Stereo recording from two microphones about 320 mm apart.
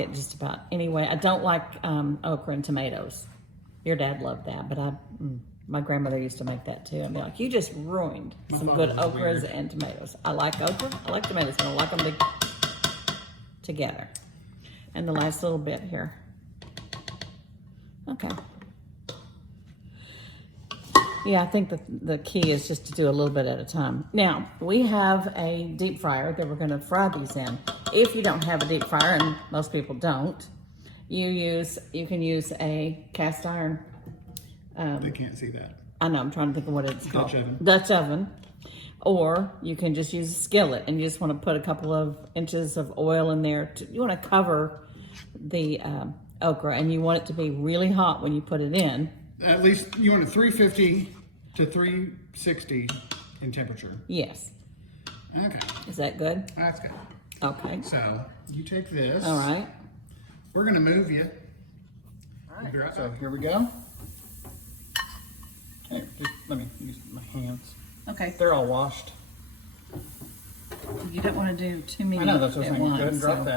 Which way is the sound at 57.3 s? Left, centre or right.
Centre.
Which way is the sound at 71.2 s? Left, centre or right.
Right.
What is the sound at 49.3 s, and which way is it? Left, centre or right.
Speech, left.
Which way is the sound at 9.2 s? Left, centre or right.
Centre.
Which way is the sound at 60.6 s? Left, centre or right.
Left.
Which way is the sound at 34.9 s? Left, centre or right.
Left.